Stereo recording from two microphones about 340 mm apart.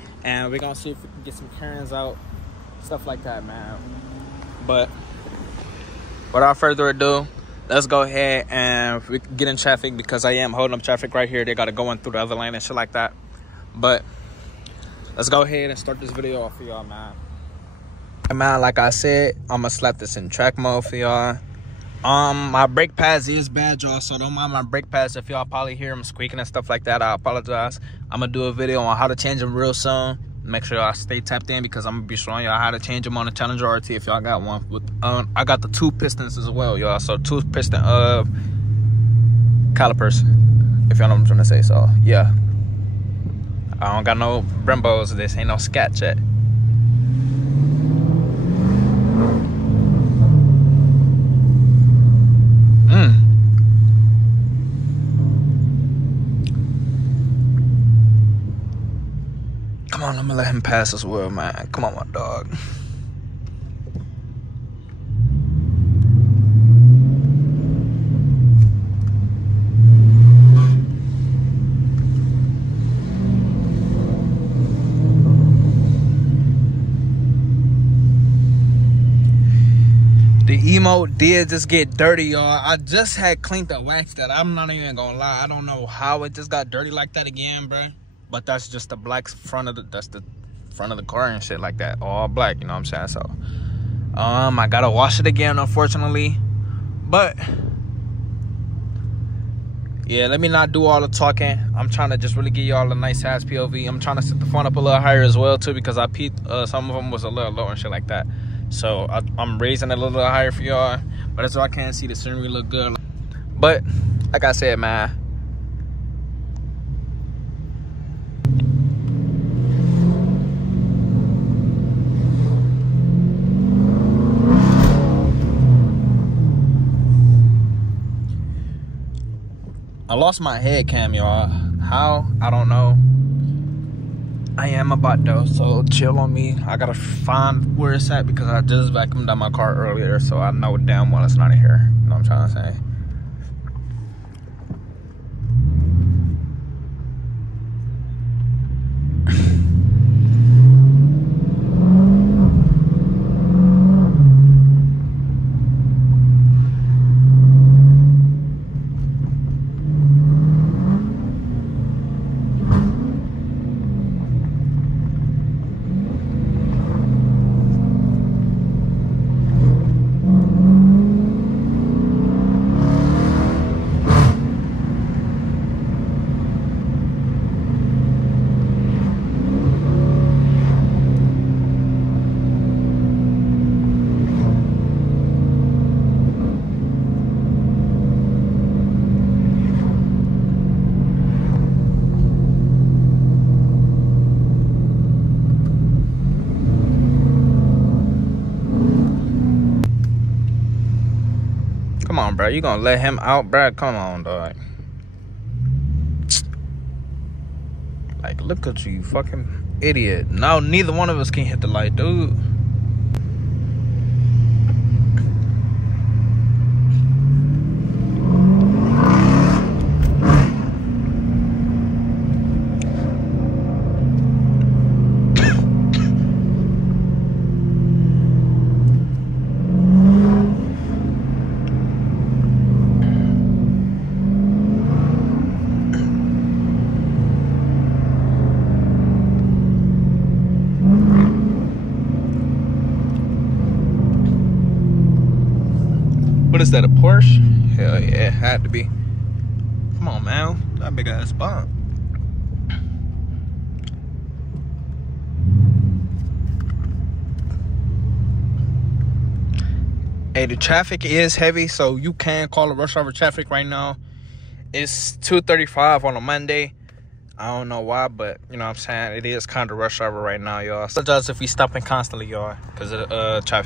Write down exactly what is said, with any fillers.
And we're gonna see if we can get some Karens out, stuff like that, man. But without further ado, let's go ahead and we get in traffic, because I am holding up traffic right here. They gotta go in through the other lane and shit like that. But let's go ahead and start this video off for y'all, man. And man, like I said, I'm gonna slap this in track mode for y'all. Um, my brake pads is bad, y'all, so don't mind my brake pads if y'all probably hear them squeaking and stuff like that. I apologize. I'm gonna do a video on how to change them real soon. Make sure y'all stay tapped in, because I'm gonna be showing y'all how to change them on the Challenger R T if y'all got one. With um, I got the two pistons as well, y'all. So two piston of calipers, if y'all know what I'm trying to say. So yeah, I don't got no Brembos. This ain't no scat jet. Come on, I'm gonna let him pass as well, man. Come on, my dog. The emote did just get dirty, y'all. I just had cleaned the wax that. I'm not even gonna lie. I don't know how it just got dirty like that again, bro. But that's just the black front of the, that's the front of the car and shit like that. All black, you know what I'm saying? So, um, I gotta wash it again, unfortunately. But, yeah, let me not do all the talking. I'm trying to just really give y'all a nice ass P O V. I'm trying to set the phone up a little higher as well, too, because I peeped, uh, some of them was a little low and shit like that. So, I, I'm raising it a little higher for y'all. But as I can see, the scenery look good. But, like I said, man, I lost my head cam, y'all. How? I don't know. I am about though, so chill on me. I gotta find where it's at, because I just vacuumed out my car earlier, so I know damn well it's not in here. You know what I'm trying to say? Come on, bro. You gonna let him out, bro? Come on, dog. Like, look at you, fucking idiot. No, neither one of us can hit the light, dude. What is that, a Porsche? Hell yeah, it had to be. Come on, man. That big ass bump. Hey, the traffic is heavy, so you can call it rush hour traffic right now. It's two thirty-five on a Monday. I don't know why, but you know what I'm saying? It is kind of rush hour right now, y'all. I apologize if we stopping constantly, y'all, because of uh, traffic.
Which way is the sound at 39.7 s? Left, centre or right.
Centre.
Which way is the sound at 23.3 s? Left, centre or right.
Centre.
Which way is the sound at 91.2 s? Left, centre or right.
Centre.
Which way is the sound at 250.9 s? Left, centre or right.
Centre.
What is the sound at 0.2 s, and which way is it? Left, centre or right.
Speech, left.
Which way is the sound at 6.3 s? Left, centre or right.
Centre.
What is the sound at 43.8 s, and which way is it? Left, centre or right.
Speech, centre.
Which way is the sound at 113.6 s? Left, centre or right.
Centre.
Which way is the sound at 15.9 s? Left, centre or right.
Left.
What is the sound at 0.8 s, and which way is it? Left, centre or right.
Speech, centre.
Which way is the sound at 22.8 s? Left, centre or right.
Centre.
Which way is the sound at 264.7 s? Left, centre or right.
Centre.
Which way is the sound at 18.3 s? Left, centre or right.
Centre.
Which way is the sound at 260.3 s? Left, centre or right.
Centre.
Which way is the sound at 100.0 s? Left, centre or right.
Centre.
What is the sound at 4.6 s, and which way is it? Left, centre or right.
Speech, centre.